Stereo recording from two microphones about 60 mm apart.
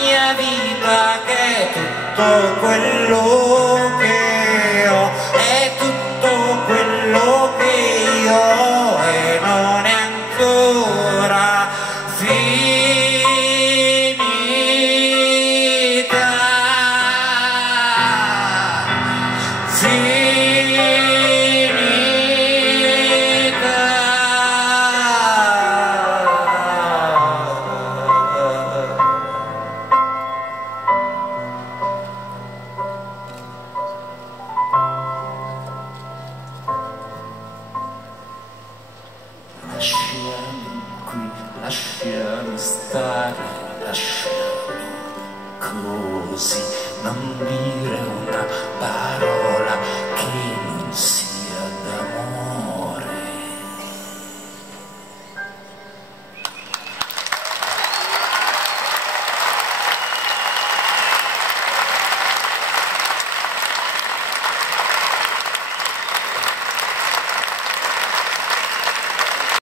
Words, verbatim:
mia vita, che tutto quello che ho è tutto quello che io ho e non è ancora finita. Finita. Lasciami qui, lasciami stare, lasciami così, non dire una parola che non sia d'amore.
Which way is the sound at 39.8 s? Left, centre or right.
Centre.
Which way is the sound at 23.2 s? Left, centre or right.
Centre.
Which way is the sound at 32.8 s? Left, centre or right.
Centre.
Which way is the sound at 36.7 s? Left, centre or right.
Centre.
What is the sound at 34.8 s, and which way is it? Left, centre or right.
Music, centre.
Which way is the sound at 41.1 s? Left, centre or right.
Centre.